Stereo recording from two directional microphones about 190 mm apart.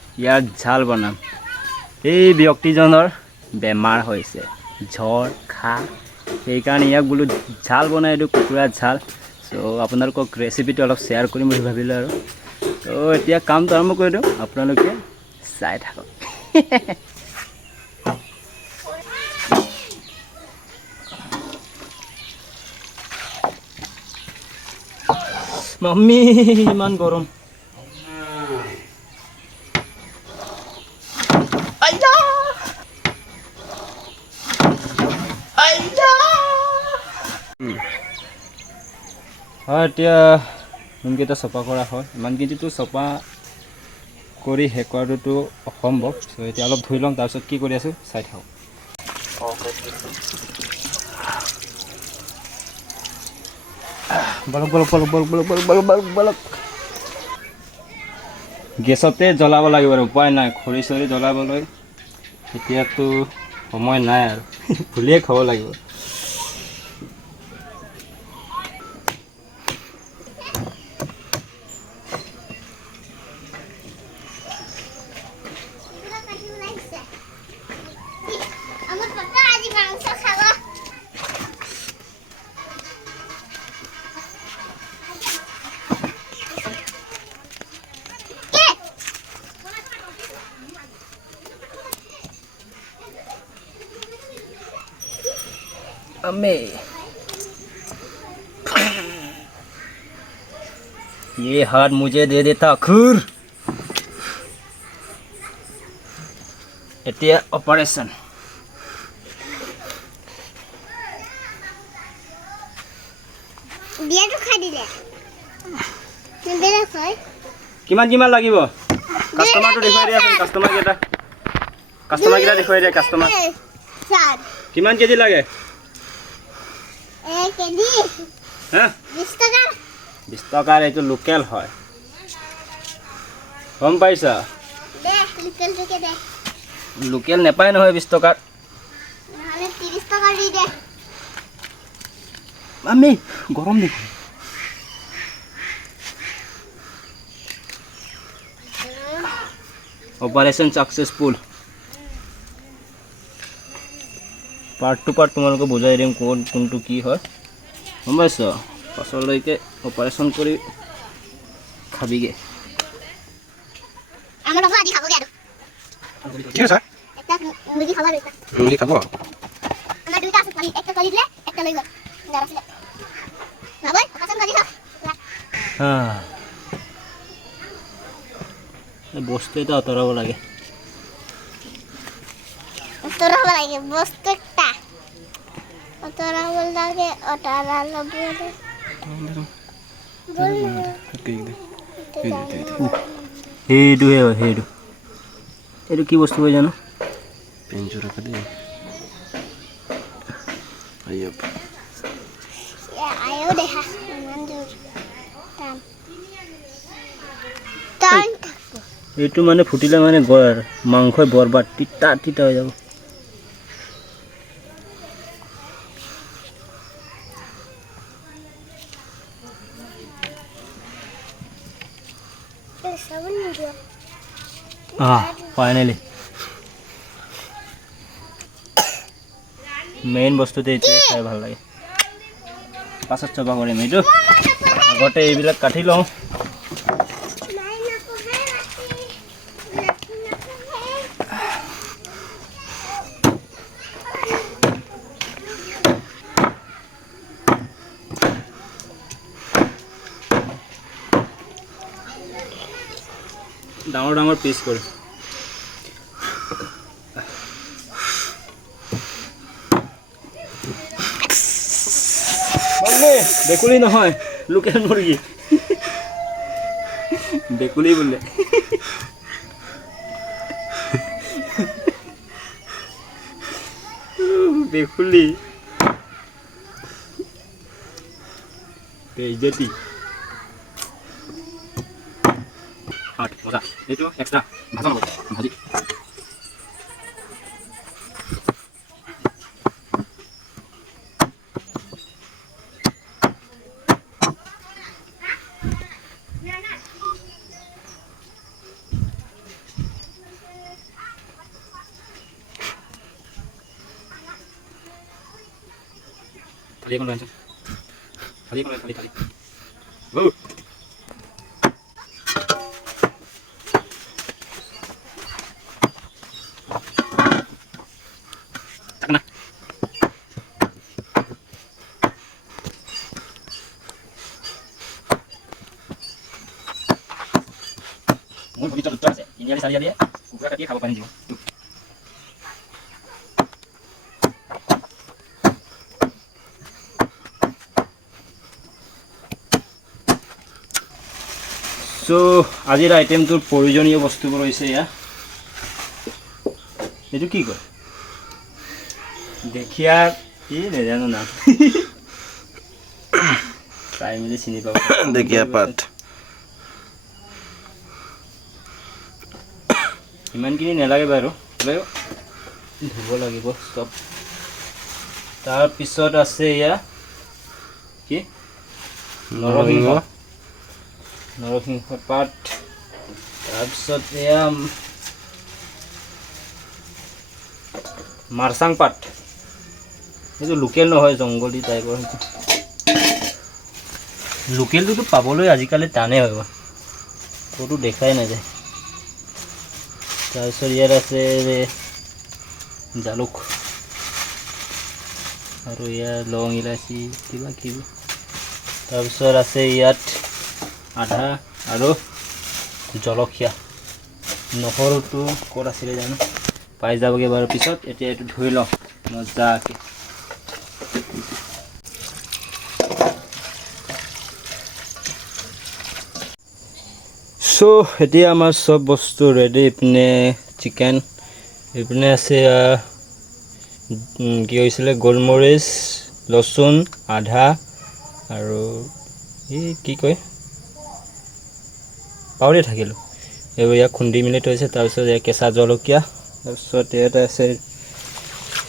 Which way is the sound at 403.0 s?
Centre (ahead or behind).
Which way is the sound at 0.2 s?
5° left (ahead or behind).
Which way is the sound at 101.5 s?
5° left (ahead or behind).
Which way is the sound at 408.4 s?
15° right (ahead or behind).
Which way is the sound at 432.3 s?
15° right (ahead or behind).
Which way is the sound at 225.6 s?
15° left (ahead or behind).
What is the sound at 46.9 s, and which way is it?
A man's voice, 35° left (ahead or behind).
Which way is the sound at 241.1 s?
5° left (ahead or behind).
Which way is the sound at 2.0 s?
10° right (ahead or behind).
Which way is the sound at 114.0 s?
35° left (ahead or behind).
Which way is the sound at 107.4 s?
10° left (ahead or behind).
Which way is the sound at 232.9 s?
15° left (ahead or behind).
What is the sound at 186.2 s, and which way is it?
A child's voice, 25° left (ahead or behind).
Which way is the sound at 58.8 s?
40° left (ahead or behind).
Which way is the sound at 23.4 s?
30° left (ahead or behind).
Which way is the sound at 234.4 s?
45° left (ahead or behind).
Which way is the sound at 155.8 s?
40° left (ahead or behind).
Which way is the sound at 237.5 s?
55° left (ahead or behind).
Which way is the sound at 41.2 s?
30° left (ahead or behind).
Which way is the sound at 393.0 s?
Centre (ahead or behind).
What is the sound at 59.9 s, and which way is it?
A man's voice, 40° left (ahead or behind).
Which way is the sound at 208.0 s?
5° left (ahead or behind).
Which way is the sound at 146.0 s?
Centre (ahead or behind).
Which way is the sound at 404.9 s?
10° left (ahead or behind).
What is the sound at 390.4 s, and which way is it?
Speech, 20° left (ahead or behind).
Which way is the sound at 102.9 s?
25° left (ahead or behind).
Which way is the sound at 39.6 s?
25° left (ahead or behind).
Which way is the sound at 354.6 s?
10° right (ahead or behind).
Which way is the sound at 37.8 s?
10° left (ahead or behind).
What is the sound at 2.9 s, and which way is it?
Speech, 5° left (ahead or behind).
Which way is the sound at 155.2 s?
40° left (ahead or behind).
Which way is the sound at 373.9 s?
25° left (ahead or behind).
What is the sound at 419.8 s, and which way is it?
Speech, centre (ahead or behind).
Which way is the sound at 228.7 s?
15° left (ahead or behind).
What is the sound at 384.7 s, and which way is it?
Speech, 5° right (ahead or behind).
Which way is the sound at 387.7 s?
15° left (ahead or behind).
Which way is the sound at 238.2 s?
50° left (ahead or behind).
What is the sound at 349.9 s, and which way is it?
Speech, centre (ahead or behind).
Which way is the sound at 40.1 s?
5° left (ahead or behind).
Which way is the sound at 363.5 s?
20° left (ahead or behind).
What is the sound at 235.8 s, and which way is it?
Speech, 35° left (ahead or behind).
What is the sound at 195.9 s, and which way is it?
Speech, 15° left (ahead or behind).